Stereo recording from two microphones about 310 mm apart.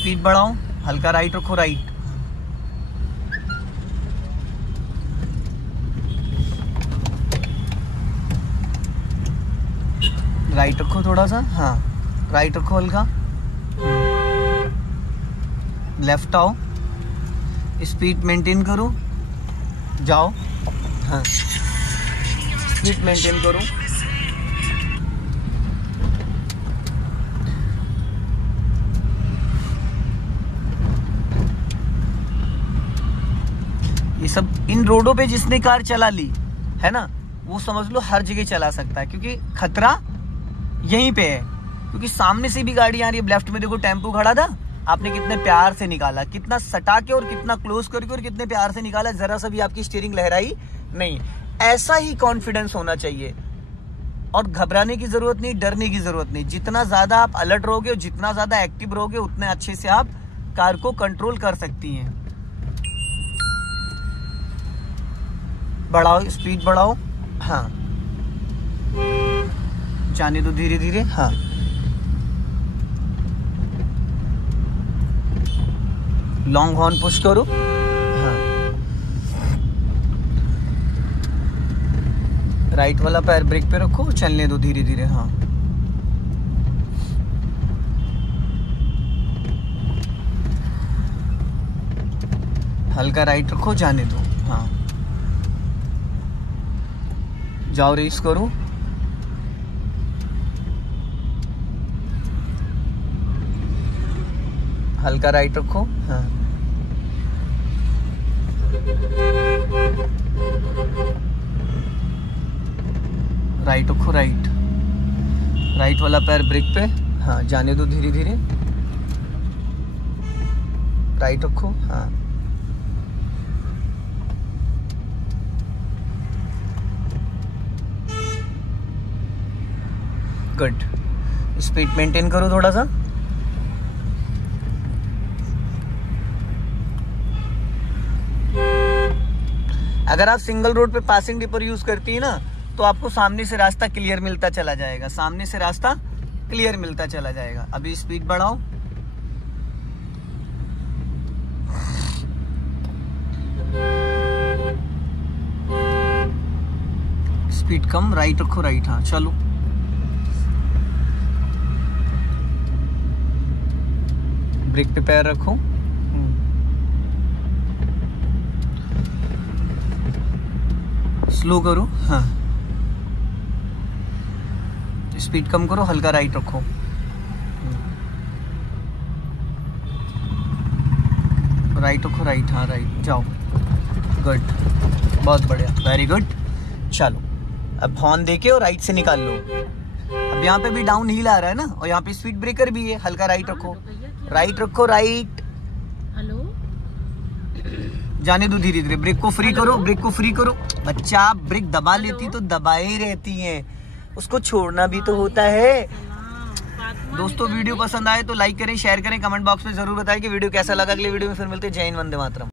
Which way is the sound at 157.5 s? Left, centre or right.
Centre.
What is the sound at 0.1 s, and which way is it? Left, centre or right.
Speech, centre.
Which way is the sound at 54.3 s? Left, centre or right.
Centre.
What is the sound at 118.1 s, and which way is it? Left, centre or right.
Vehicle, centre.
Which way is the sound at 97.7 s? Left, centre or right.
Centre.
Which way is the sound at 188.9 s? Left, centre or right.
Centre.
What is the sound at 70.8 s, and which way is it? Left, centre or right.
Speech, centre.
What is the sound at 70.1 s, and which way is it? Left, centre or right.
Speech, centre.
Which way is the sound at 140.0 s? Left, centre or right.
Centre.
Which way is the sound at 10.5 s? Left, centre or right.
Centre.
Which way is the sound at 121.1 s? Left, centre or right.
Centre.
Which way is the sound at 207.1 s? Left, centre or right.
Centre.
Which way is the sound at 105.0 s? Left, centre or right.
Centre.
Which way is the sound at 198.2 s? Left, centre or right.
Centre.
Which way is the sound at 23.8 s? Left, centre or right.
Left.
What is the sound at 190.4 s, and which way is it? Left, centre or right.
Speech, centre.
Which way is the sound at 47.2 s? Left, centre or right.
Centre.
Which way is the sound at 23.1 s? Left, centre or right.
Centre.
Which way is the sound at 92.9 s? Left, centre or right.
Centre.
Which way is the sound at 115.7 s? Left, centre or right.
Centre.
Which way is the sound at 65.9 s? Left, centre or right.
Centre.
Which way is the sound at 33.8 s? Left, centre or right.
Centre.